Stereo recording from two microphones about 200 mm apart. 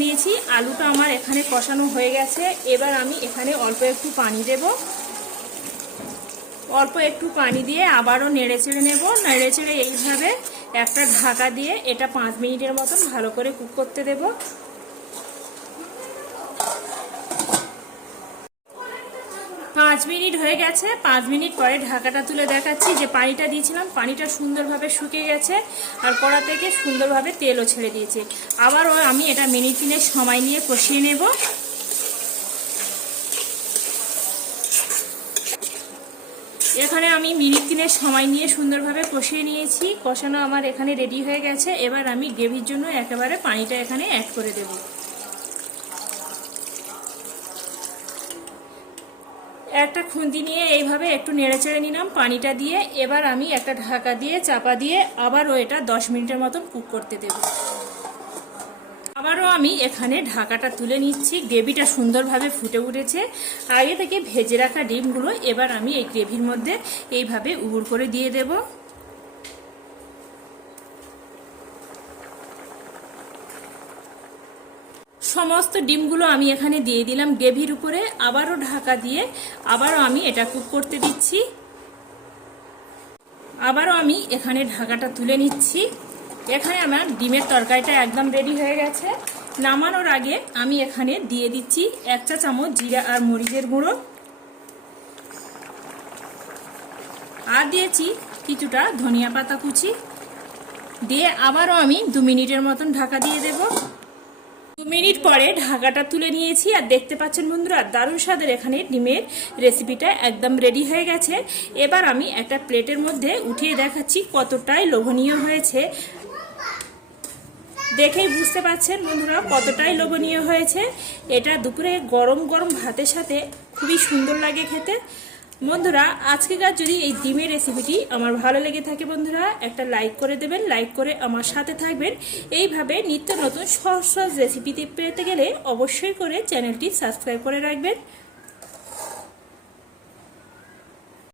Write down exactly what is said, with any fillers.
দিয়েছি। আলুটা আমার এখানে কষানো হয়ে গেছে। এবার আমি এখানে অল্প একটু পানি দেব। অল্প একটু পানি দিয়ে আবারও নেড়ে চেড়ে নেব। নেড়ে চেড়ে এইভাবে একটা ঢাকা দিয়ে এটা পাঁচ মিনিটের মতন ভালো করে কুক করতে দেব। পাঁচ মিনিট হয়ে গেছে। পাঁচ মিনিট পরে ঢাকাটা তুলে দেখাচ্ছি যে পানিটা দিয়েছিলাম পানিটা সুন্দরভাবে শুকিয়ে গেছে আর কড়া থেকে সুন্দরভাবে তেলও ছেড়ে দিয়েছে। আবারও আমি এটা মিনিট তিনেক সময় নিয়ে কষিয়ে নেব। এখানে আমি মিনিট তিনের সময় নিয়ে সুন্দরভাবে কষিয়ে নিয়েছি। কষানো আমার এখানে রেডি হয়ে গেছে। এবার আমি গ্রেভির জন্য একেবারে পানিটা এখানে অ্যাড করে দেব। একটা খুন্তি নিয়ে এইভাবে একটু নেড়ে চেড়ে নিলাম পানিটা দিয়ে। এবার আমি একটা ঢাকা দিয়ে চাপা দিয়ে আবারও এটা দশ মিনিটের মতন কুক করতে দেব। আবারও আমি এখানে ঢাকাটা তুলে নিচ্ছি। গ্রেভিটা সুন্দরভাবে ফুটে উঠেছে। আগে থেকে ভেজে রাখা ডিমগুলো এবার আমি এই গ্রেভির মধ্যে এইভাবে উবুড় করে দিয়ে দেব। সমস্ত ডিমগুলো আমি এখানে দিয়ে দিলাম গ্রেভির উপরে। আবারও ঢাকা দিয়ে আবারও আমি এটা কুক করতে দিচ্ছি। আবারও আমি এখানে ঢাকাটা তুলে নিচ্ছি। এখানে আমার ডিমের তরকারিটা একদম রেডি হয়ে গেছে। নামানোর আগে আমি এখানে দিয়ে দিচ্ছি এক চা চামচ জিরা আর মরিচের গুঁড়ো, আর দিয়েছি কিছুটা ধনিয়া পাতা কুচি দিয়ে আবারও আমি দু মিনিটের মতন ঢাকা দিয়ে দেব। দু মিনিট পরে ঢাকাটা তুলে নিয়েছি। আর দেখতে পাচ্ছেন বন্ধুরা দারুণ স্বাদের এখানে ডিমের রেসিপিটা একদম রেডি হয়ে গেছে। এবার আমি একটা প্লেটের মধ্যে উঠিয়ে দেখাচ্ছি কতটাই লোভনীয় হয়েছে। দেখেই বুঝতে পারছেন বন্ধুরা কতটাই লোভনীয় হয়েছে। এটা দুপুরে গরম গরম ভাতের সাথে খুবই সুন্দর লাগে খেতে। বন্ধুরা আজকেকার যদি এই ডিমের রেসিপিটি আমার ভালো লেগে থাকে বন্ধুরা একটা লাইক করে দেবেন। লাইক করে আমার সাথে থাকবেন। এইভাবে নিত্য নতুন সহজ সহজ রেসিপি পেতে গেলে অবশ্যই করে চ্যানেলটি সাবস্ক্রাইব করে রাখবেন।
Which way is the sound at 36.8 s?
65° right (ahead or behind).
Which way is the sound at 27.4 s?
60° right (ahead or behind).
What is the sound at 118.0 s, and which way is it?
A woman's voice, 50° right (ahead or behind).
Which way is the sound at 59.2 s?
60° right (ahead or behind).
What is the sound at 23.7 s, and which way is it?
A woman's voice, 60° right (ahead or behind).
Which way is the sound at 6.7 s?
55° right (ahead or behind).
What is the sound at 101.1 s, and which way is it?
A woman's voice, 60° right (ahead or behind).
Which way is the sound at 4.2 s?
55° right (ahead or behind).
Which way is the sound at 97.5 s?
60° right (ahead or behind).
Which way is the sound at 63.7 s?
50° right (ahead or behind).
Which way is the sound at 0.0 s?
55° right (ahead or behind).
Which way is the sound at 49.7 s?
55° right (ahead or behind).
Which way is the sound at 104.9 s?
55° right (ahead or behind).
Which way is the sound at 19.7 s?
60° right (ahead or behind).